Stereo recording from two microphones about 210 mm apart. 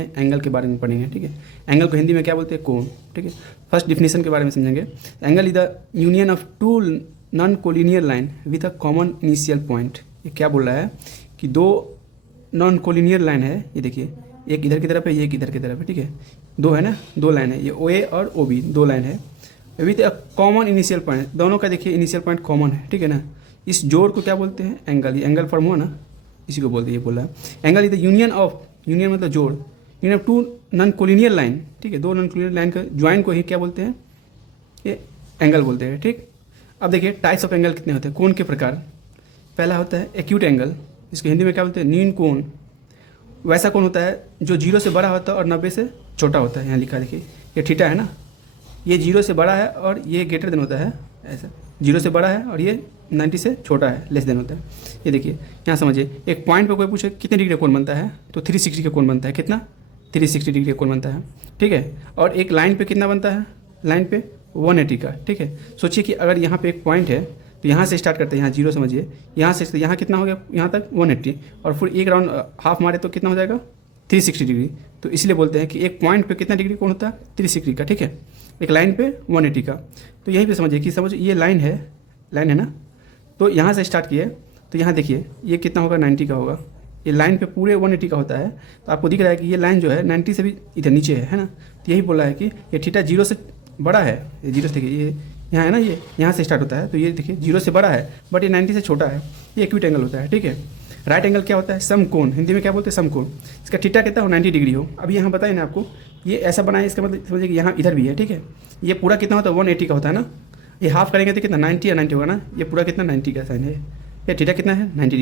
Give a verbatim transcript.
Angle के बारे में पढ़ेंगे, ठीक है। एंगल को हिंदी में क्या बोलते हैं? कोण, ठीक है। फर्स्ट डिफिनेशन के बारे में समझेंगे। Angle is the union of to non collinear line with a common initial point. ये क्या बोल रहा है कि दो नॉन कोलिनियर लाइन है, ये देखिए, एक इधर की तरफ है, ये एक इधर की तरफ है, ठीक है। दो है ना, दो लाइन है, ये ओ ए और ओ बी दो लाइन है with a common initial point. दोनों का देखिए इनिशियल पॉइंट कॉमन है, ठीक है ना। इस जोड़ को क्या बोलते हैं? एंगल। ये एंगल फॉर्म हुआ ना, इसी को बोलते हैं। ये बोल रहा है angle is the union of, union मतलब जोड़, union of to non collinear line, ठीक है। दो नॉन कोलिनियर लाइन का ज्वाइन को ही क्या बोलते हैं? ये एंगल बोलते हैं, ठीक। अब देखिए टाइप्स ऑफ एंगल कितने होते हैं, कोण के प्रकार। पहला होता है एक्यूट एंगल, इसको हिंदी में क्या बोलते हैं? न्यून कोण। वैसा कोण होता है जो जीरो से बड़ा होता है और नब्बे से छोटा होता है। यहाँ लिखा देखिए, ये थीटा है ना, ये जीरो से बड़ा है और ये ग्रेटर देन होता है, ऐसा जीरो से बड़ा है और ये नब्बे से छोटा है, लेस देन होता है। ये देखिए यहाँ समझिए, एक पॉइंट पे कोई पूछे कितने डिग्री का कोण बनता है, तो तीन सौ साठ का कोण बनता है। कितना? तीन सौ साठ डिग्री का कोण बनता है, ठीक है। और एक लाइन पे कितना बनता है? लाइन पे एक सौ अस्सी का, ठीक है। सोचिए कि अगर यहाँ पे एक पॉइंट है तो यहाँ से स्टार्ट करते हैं, यहाँ जीरो समझिए, यहाँ से यहाँ कितना हो गया, यहाँ तक एक सौ अस्सी, और फिर एक राउंड हाफ मारे तो कितना हो जाएगा? तीन सौ साठ डिग्री। तो इसलिए बोलते हैं कि एक पॉइंट पे कितना डिग्री कोण होता है? तीन सौ साठ डिग्री का, ठीक है। एक लाइन पे एक सौ अस्सी का। तो यहीं पे समझिए कि समझिए ये लाइन है, लाइन है ना, तो यहाँ से स्टार्ट किए तो यहाँ देखिए ये कितना होगा? नब्बे का होगा। ये लाइन पे पूरे एक सौ अस्सी का होता है, तो आपको दिख रहा है कि ये लाइन जो है नब्बे से भी इधर नीचे है, है ना। तो यही बोला है कि ये थीटा जीरो से बड़ा है, ये जीरो से देखिए, ये यहाँ है ना, ये यहाँ से स्टार्ट होता है, तो ये देखिए जीरो से बड़ा है बट ये नब्बे से छोटा है, ये एक्यूट एंगल होता है, ठीक है। राइट एंगल क्या होता है? समकोण। हिंदी में क्या बोलते हैं? समकोण। इसका थीटा कितना हो? नब्बे डिग्री हो। अभी यहाँ बताए ना आपको, ये ऐसा बना है, इसका मतलब समझिए कि यहाँ इधर भी है, ठीक है। ये पूरा कितना होता है? एक सौ अस्सी का होता है ना। ये हाफ करेंगे तो कितना? नब्बे या नब्बे होगा ना। ये पूरा कितना? नब्बे का साइन है। ये थीटा कितना है? नब्बे डिग्री।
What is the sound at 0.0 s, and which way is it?
Speech, 55° right (ahead or behind).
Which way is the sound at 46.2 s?
55° right (ahead or behind).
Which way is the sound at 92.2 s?
55° right (ahead or behind).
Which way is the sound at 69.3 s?
55° right (ahead or behind).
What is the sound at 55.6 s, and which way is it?
Speech, 55° right (ahead or behind).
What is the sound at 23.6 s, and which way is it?
A man's voice, 55° right (ahead or behind).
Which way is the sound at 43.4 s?
55° right (ahead or behind).